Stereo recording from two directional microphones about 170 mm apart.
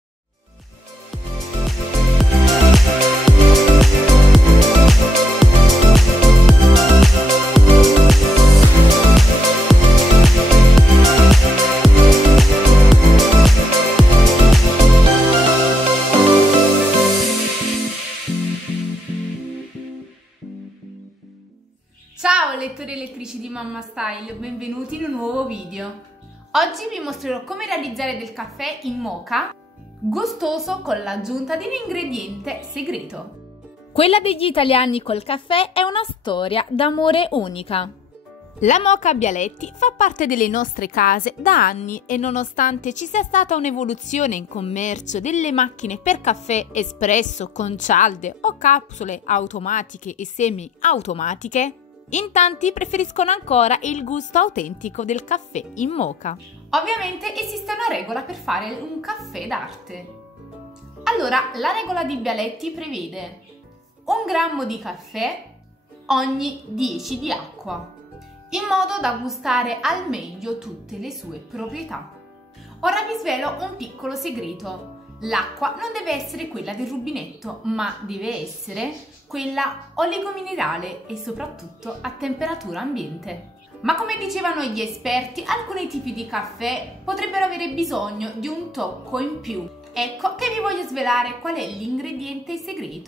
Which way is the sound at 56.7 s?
Centre (ahead or behind).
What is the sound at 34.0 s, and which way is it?
A woman's voice, 35° left (ahead or behind).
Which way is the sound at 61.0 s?
Centre (ahead or behind).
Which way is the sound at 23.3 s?
5° right (ahead or behind).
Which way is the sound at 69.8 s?
Centre (ahead or behind).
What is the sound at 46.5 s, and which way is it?
A woman's voice, 45° left (ahead or behind).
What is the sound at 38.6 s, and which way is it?
A woman's voice, 45° left (ahead or behind).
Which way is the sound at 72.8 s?
Centre (ahead or behind).